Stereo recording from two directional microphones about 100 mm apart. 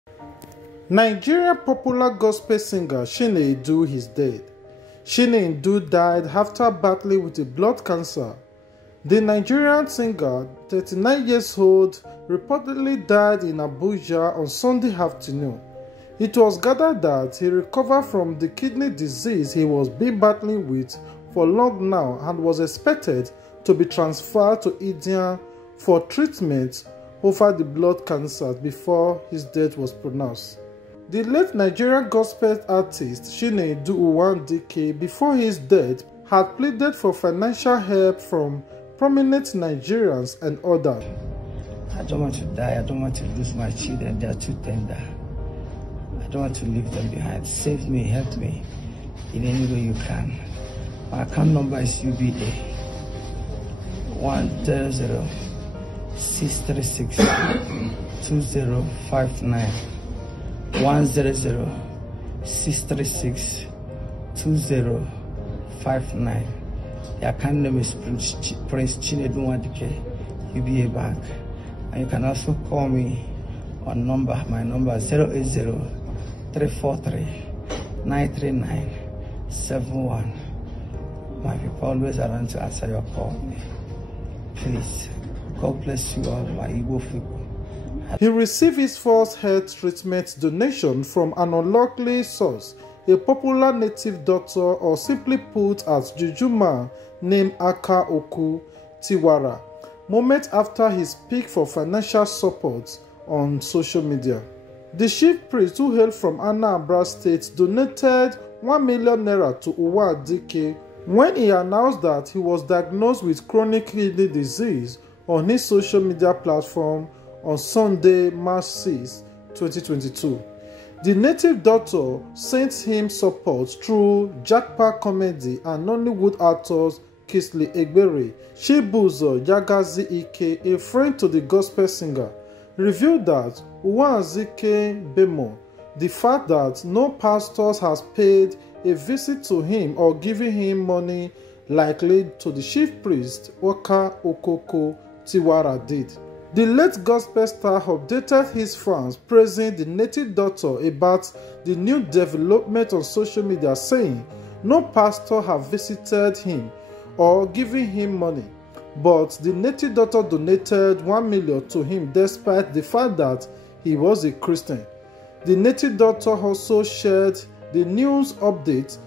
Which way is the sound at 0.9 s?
40° left (ahead or behind).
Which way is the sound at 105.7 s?
35° left (ahead or behind).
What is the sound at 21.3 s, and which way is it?
Speech, 30° left (ahead or behind).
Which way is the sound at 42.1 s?
5° right (ahead or behind).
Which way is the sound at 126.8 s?
35° left (ahead or behind).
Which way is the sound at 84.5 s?
15° right (ahead or behind).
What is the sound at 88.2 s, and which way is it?
Speech, 30° left (ahead or behind).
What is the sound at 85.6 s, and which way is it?
A man's voice, 5° right (ahead or behind).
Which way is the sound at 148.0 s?
35° left (ahead or behind).